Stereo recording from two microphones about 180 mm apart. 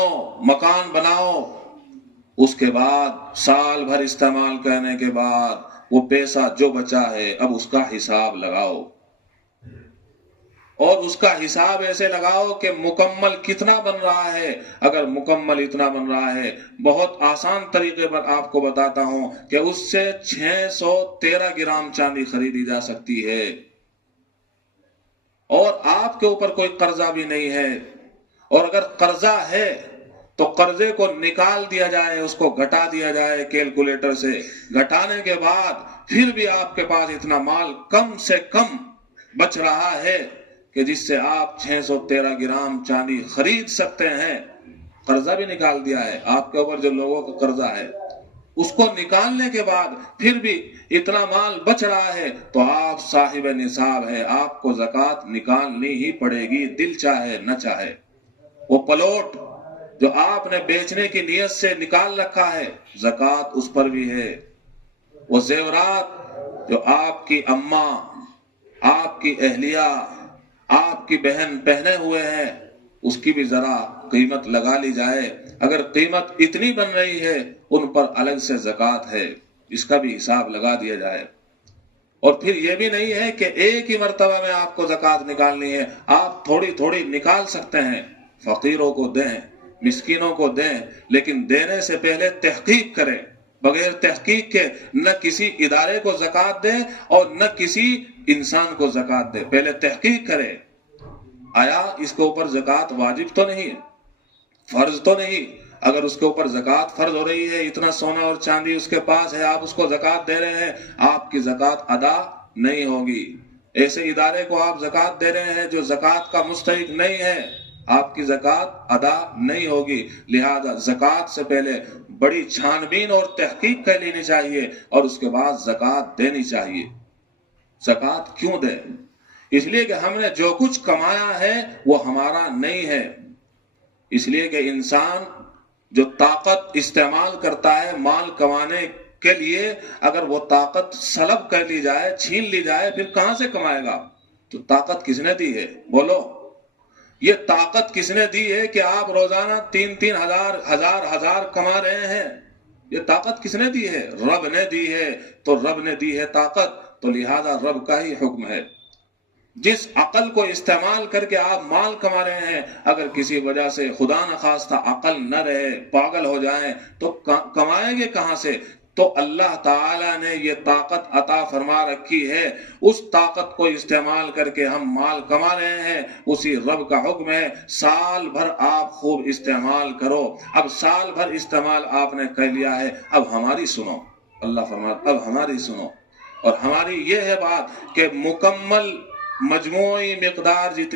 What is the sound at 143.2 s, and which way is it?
A man's voice, 50° right (ahead or behind).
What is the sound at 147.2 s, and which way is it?
A man's voice, 50° right (ahead or behind).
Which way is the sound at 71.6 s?
50° right (ahead or behind).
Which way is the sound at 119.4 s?
50° right (ahead or behind).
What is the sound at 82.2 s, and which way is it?
A man's voice, 50° right (ahead or behind).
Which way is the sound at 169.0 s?
50° right (ahead or behind).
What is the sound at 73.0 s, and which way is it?
A man's voice, 50° right (ahead or behind).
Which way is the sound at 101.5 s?
50° right (ahead or behind).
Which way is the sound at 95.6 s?
50° right (ahead or behind).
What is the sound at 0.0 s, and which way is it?
A man's voice, 50° right (ahead or behind).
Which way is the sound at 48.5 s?
50° right (ahead or behind).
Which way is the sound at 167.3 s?
50° right (ahead or behind).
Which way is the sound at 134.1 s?
50° right (ahead or behind).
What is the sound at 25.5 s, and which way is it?
A man's voice, 50° right (ahead or behind).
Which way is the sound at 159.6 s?
50° right (ahead or behind).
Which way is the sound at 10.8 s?
50° right (ahead or behind).